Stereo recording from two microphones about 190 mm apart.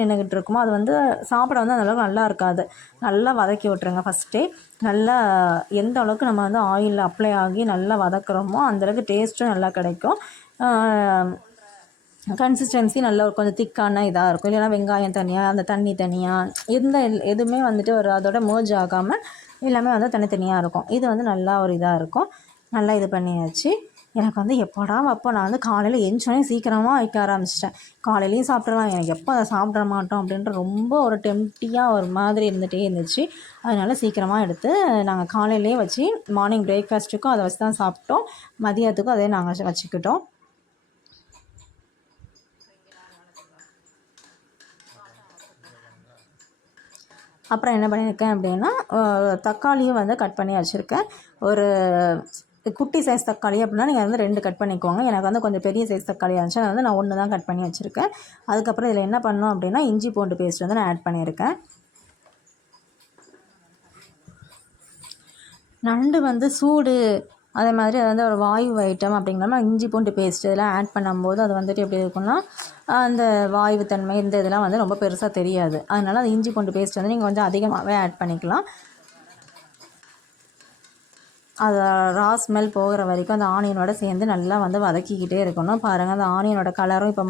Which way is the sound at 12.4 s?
25° left (ahead or behind).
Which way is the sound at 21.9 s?
20° left (ahead or behind).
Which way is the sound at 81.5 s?
15° left (ahead or behind).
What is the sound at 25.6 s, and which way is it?
Speech, 20° left (ahead or behind).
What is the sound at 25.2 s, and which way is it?
Speech, 5° left (ahead or behind).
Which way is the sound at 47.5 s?
20° left (ahead or behind).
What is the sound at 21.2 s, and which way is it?
A woman's voice, 25° left (ahead or behind).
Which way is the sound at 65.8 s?
20° left (ahead or behind).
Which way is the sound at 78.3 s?
20° left (ahead or behind).